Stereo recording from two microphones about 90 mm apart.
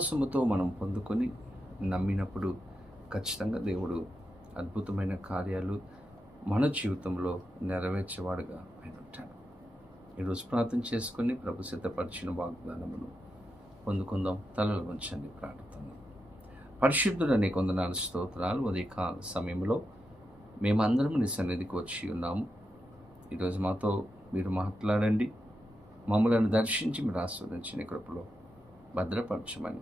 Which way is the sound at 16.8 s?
20° right (ahead or behind).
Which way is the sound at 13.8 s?
15° right (ahead or behind).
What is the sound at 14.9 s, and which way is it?
Speech, 15° right (ahead or behind).